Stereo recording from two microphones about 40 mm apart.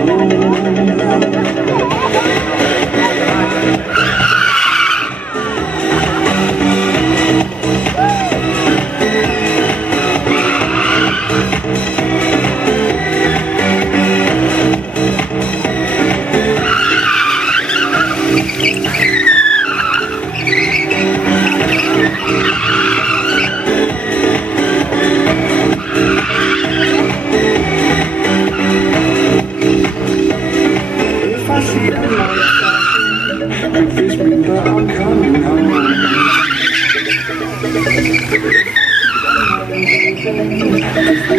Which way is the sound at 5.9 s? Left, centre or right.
Left.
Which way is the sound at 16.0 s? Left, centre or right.
Left.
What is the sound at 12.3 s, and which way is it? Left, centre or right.
Music, left.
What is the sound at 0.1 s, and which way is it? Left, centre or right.
Music, left.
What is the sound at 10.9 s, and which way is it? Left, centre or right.
Vehicle, left.